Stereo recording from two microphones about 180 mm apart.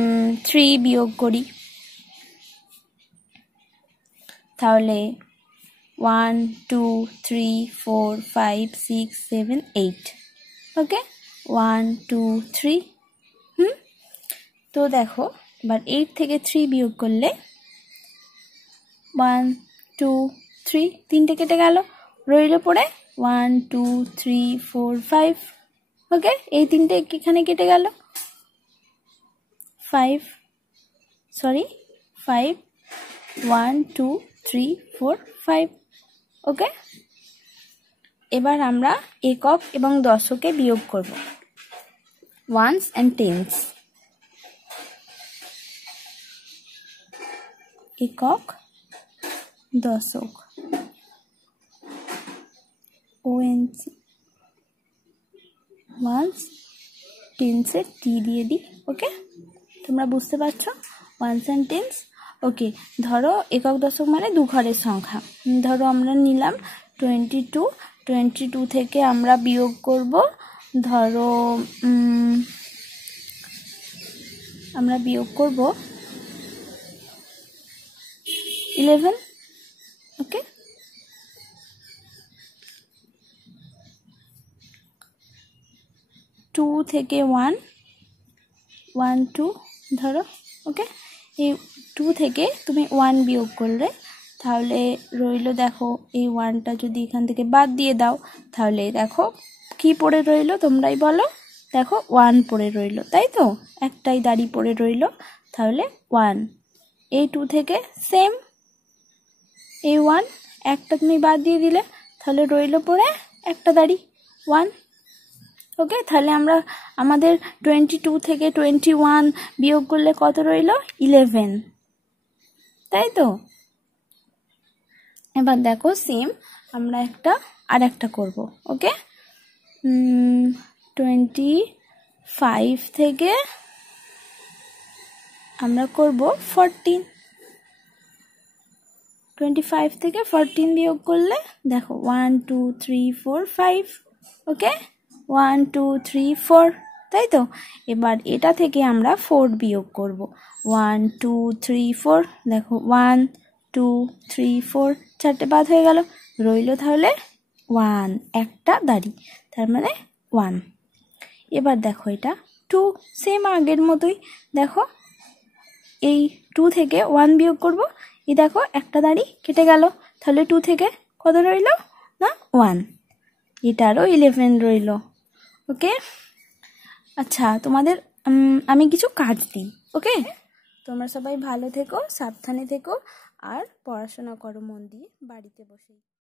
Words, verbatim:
Three বিয়োগ করি, তাহলে one two three four five six seven eight. ওকে, ওয়ান টু থ্রি। হুম তো দেখো এবার এইট থেকে থ্রি বিয়োগ করলে ওয়ান টু থ্রি, তিনটে কেটে গেল, রইল পড়ে one two three four five. ওকে, এই তিনটে এখানে কেটে গেল, five sorry five, one two three four five. ওকে, এবার আমরা একক এবং দশকে বিয়োগ করব, ওয়ান্স অ্যান্ড টেন্স। একক দশক, ওএনসি, ওয়ান্স টেন্সে টি দিয়ে দিই। ওকে, তোমরা বুঝতে পারছো, ওয়ান্স অ্যান্ড টেন্স। ওকে, ধরো একক দশক মানে দু ঘরের সংখ্যা। ধরো আমরা নিলাম টোয়েন্টি টু, টোয়েন্টি টু থেকে আমরা বিয়োগ করব, ধরো আমরা বিয়োগ করব ইলেভেন। ওকে, টু থেকে ওয়ান, ওয়ান টু ধরো। ওকে, এই টু থেকে তুমি ওয়ান বিয়োগ করলে তাহলে রইল, দেখো এই ওয়ানটা যদি এখান থেকে বাদ দিয়ে দাও তাহলে দেখো কি পড়ে রইল, তোমরাই বলো। দেখো ওয়ান পড়ে রইল, তাই তো, একটাই দাড়ি পড়ে রইল, তাহলে ওয়ান। এই টু থেকে সেম এই ওয়ান, একটা তুমি বাদ দিয়ে দিলে তাহলে রইল পড়ে একটা দাড়ি, ওয়ান। ওকে, তাহলে আমরা আমাদের টোয়েন্টি টু থেকে টোয়েন্টি ওয়ান বিয়োগ করলে কত রইল, ইলেভেন, তাই তো। এবার দেখো সেম আমরা একটা আর একটা করবো। ওকে, টোয়েন্টি ফাইভ থেকে আমরা করব ফোরটিন, টোয়েন্টি ফাইভ থেকে ফোরটিন বিয়োগ করলে দেখো one two three four five. ওকে, ওয়ান টু থ্রি ফোর, তাই তো। এবার এটা থেকে আমরা ফোর বিয়োগ করব, ওয়ান টু থ্রি ফোর, দেখো ওয়ান টু থ্রি ফোর, চারটে বাদ হয়ে গেল, রইল তাহলে ওয়ান, একটা দাড়ি, তার মানে ওয়ান। এবার দেখো এটা টু, সেম আগের মতোই, দেখো এই টু থেকে ওয়ান বিয়োগ করব, এই দেখো একটা দাড়ি কেটে গেল, তাহলে টু থেকে কত রইল না ওয়ান, এটারও ইলেভেন রইল। ওকে, আচ্ছা তোমাদের আমি কিছু কাজ দিই। ওকে, তোমরা সবাই ভালো থেকো, সাবধানে থেকো, আর পড়াশোনা করো মন দিয়ে বাড়িতে বসেই।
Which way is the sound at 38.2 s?
Centre (ahead or behind).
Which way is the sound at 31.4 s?
10° right (ahead or behind).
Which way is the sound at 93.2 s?
5° right (ahead or behind).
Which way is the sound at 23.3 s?
10° right (ahead or behind).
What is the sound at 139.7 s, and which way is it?
A woman's voice, centre (ahead or behind).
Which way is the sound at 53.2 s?
10° right (ahead or behind).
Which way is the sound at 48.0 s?
15° right (ahead or behind).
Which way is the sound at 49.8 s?
15° right (ahead or behind).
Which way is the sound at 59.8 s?
10° right (ahead or behind).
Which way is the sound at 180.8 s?
15° left (ahead or behind).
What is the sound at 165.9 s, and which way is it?
A woman's voice, 5° left (ahead or behind).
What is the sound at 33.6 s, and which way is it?
Speech, 10° right (ahead or behind).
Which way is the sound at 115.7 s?
10° right (ahead or behind).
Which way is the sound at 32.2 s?
10° right (ahead or behind).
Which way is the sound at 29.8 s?
10° right (ahead or behind).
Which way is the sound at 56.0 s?
10° right (ahead or behind).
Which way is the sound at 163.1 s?
5° left (ahead or behind).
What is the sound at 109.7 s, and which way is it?
A woman's voice, 5° right (ahead or behind).